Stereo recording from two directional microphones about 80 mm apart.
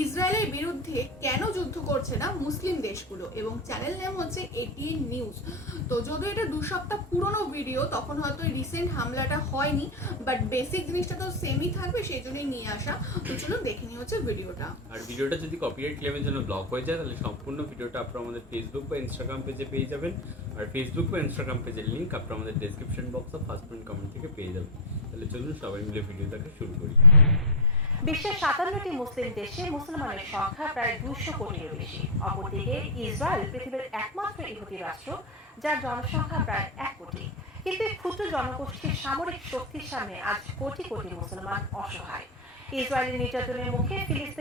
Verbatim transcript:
ইসরায়েলের বিরুদ্ধে কেন যুদ্ধ করছে না মুসলিম দেশগুলো, এবং চ্যানেল নেম হচ্ছে এটিএন নিউজ। তো যদিও এটা দু সপ্তাহ পুরনো ভিডিও, তখন হয়তো রিসেন্ট হামলাটা হয়নি, বাট বেসিক জিনিসটা তো সেমই থাকবে, সেই জন্যই নিয়ে আসা। তো চলো দেখে নিই হচ্ছে ভিডিওটা। আর ভিডিওটা যদি কপিরাইট ক্লেমের জন্য ব্লক হয়ে যায় তাহলে সম্পূর্ণ ভিডিওটা আপনারা আমাদের ফেসবুক বা ইনস্টাগ্রাম পেজে পেয়ে যাবেন। আর ফেসবুক বা ইনস্টাগ্রাম পেজের লিঙ্ক আপনারা আমাদের ডেসক্রিপশন বক্স আর ফার্স্ট পয়েন্ট কমেন্ট থেকে পেয়ে যাবেন। তাহলে চলুন সবাই মিলে ভিডিওটাকে শুরু করি। বিশ্বের সাতান্নটি মুসলিম দেশে মুসলমানের সংখ্যা প্রায় দুশো কোটিরও বেশি। অপরদিকে ইসরায়েল পৃথিবীর একমাত্র ইহুদি রাষ্ট্র, যার জনসংখ্যা প্রায় এক কোটি। কিন্তু এই ক্ষুদ্র জনগোষ্ঠীর সামরিক শক্তির সামনে আজ কোটি কোটি মুসলমান অসহায়। ইসরায়েলের নির্যাতনের মুখে ফিলিস্তিন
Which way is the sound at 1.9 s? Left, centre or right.
Left.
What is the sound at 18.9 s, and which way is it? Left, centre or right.
A man's voice, right.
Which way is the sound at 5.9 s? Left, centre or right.
Left.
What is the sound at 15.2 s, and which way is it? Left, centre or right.
A man's voice, centre.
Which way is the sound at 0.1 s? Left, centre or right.
Left.